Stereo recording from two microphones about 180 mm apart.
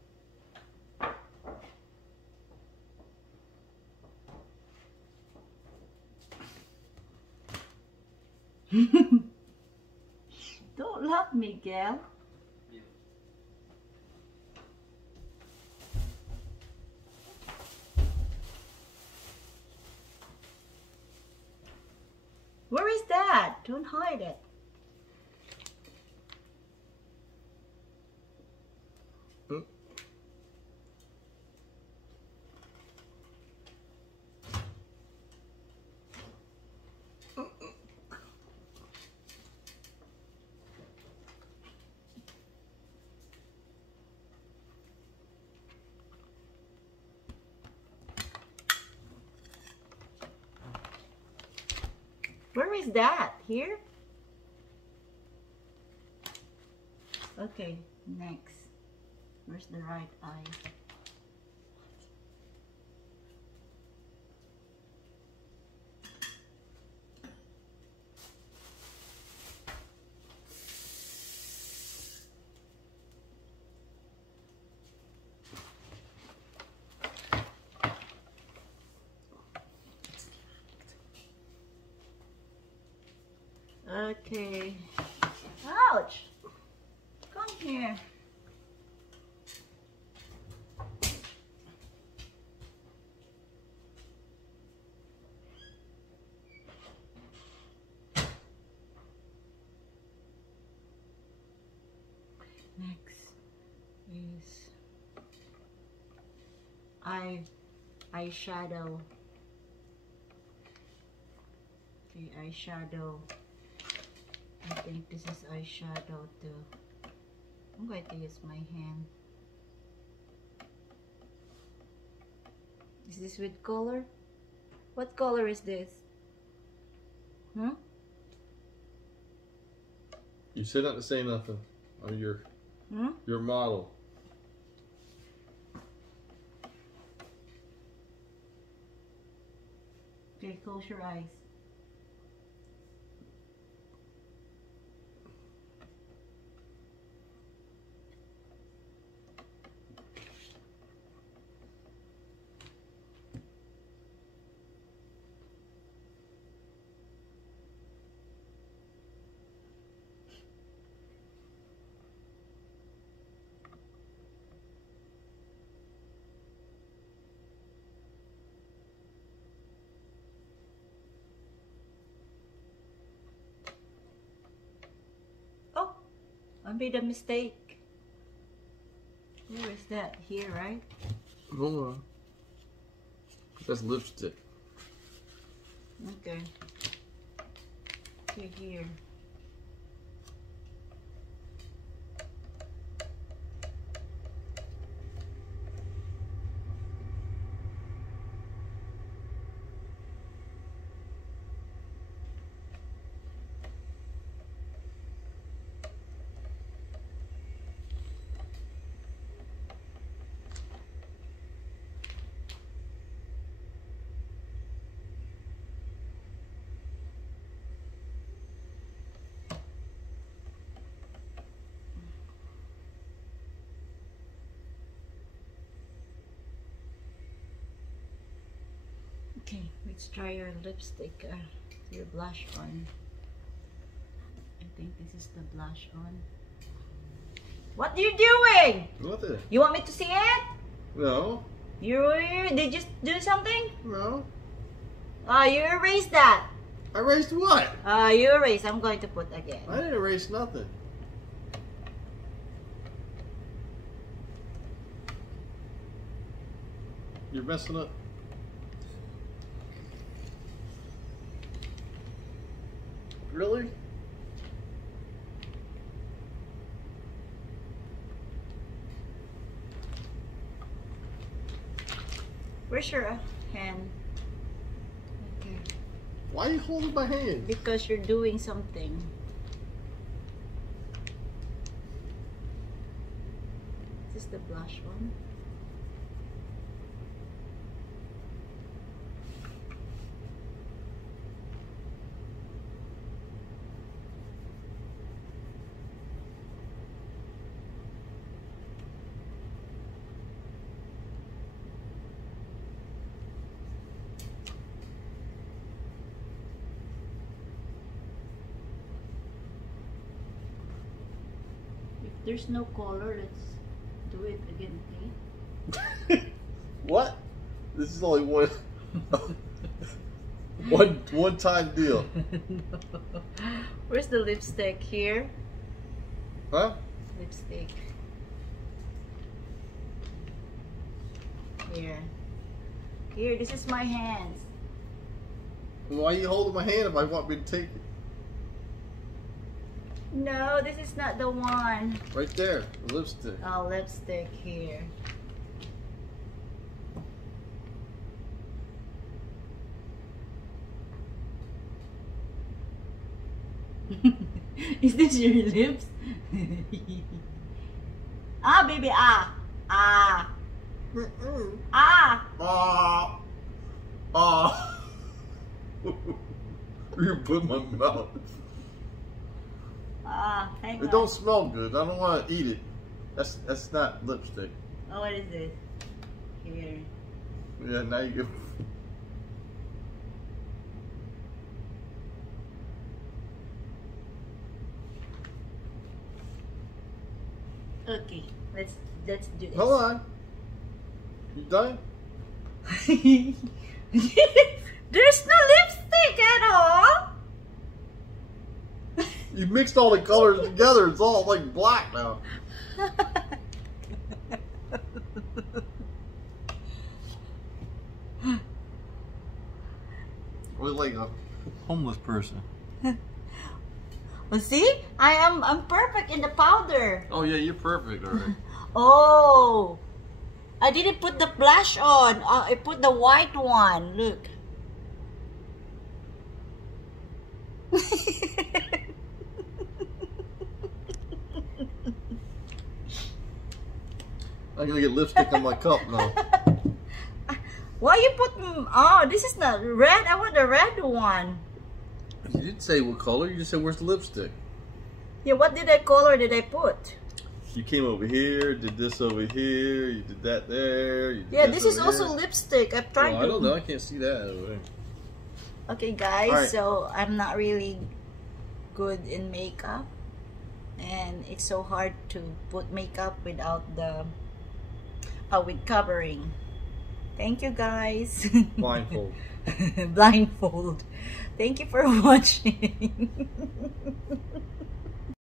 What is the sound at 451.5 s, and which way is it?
A woman's voice, 25° left (ahead or behind).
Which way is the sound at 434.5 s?
20° right (ahead or behind).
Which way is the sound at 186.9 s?
15° right (ahead or behind).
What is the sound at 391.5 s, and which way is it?
Speech, 15° right (ahead or behind).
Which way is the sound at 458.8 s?
15° left (ahead or behind).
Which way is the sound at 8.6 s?
5° right (ahead or behind).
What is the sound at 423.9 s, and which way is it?
A woman's voice, 40° left (ahead or behind).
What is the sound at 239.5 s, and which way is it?
A woman's voice, centre (ahead or behind).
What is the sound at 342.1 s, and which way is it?
A man's voice, 20° right (ahead or behind).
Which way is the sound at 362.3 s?
15° right (ahead or behind).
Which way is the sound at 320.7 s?
20° right (ahead or behind).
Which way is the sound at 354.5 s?
5° right (ahead or behind).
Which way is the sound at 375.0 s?
Centre (ahead or behind).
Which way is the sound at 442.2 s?
20° right (ahead or behind).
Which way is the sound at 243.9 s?
20° right (ahead or behind).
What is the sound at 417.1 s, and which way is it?
A man's voice, 10° right (ahead or behind).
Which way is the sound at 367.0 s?
15° right (ahead or behind).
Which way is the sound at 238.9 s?
20° right (ahead or behind).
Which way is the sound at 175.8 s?
5° left (ahead or behind).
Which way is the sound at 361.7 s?
5° right (ahead or behind).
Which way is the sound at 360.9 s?
15° right (ahead or behind).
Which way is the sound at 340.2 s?
5° left (ahead or behind).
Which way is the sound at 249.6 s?
20° right (ahead or behind).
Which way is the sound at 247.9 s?
5° left (ahead or behind).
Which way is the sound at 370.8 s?
15° right (ahead or behind).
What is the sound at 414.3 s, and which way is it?
A man's voice, 20° left (ahead or behind).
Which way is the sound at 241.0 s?
20° right (ahead or behind).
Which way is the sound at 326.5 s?
20° right (ahead or behind).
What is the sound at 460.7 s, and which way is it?
Speech, 15° left (ahead or behind).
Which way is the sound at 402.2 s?
10° left (ahead or behind).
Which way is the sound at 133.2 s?
20° right (ahead or behind).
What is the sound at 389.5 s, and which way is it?
Speech, 15° right (ahead or behind).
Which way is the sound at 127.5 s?
5° left (ahead or behind).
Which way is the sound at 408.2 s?
30° left (ahead or behind).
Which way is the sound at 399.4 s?
15° right (ahead or behind).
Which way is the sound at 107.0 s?
5° left (ahead or behind).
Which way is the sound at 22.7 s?
Centre (ahead or behind).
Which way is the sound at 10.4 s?
5° right (ahead or behind).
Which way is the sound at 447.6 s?
15° right (ahead or behind).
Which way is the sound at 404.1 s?
15° left (ahead or behind).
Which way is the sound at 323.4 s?
5° left (ahead or behind).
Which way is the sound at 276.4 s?
25° right (ahead or behind).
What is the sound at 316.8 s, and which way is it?
Speech, 20° right (ahead or behind).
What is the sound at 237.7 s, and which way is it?
A woman's voice, 5° left (ahead or behind).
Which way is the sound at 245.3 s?
Centre (ahead or behind).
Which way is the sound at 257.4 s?
20° right (ahead or behind).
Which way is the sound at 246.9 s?
20° right (ahead or behind).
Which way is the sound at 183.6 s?
20° right (ahead or behind).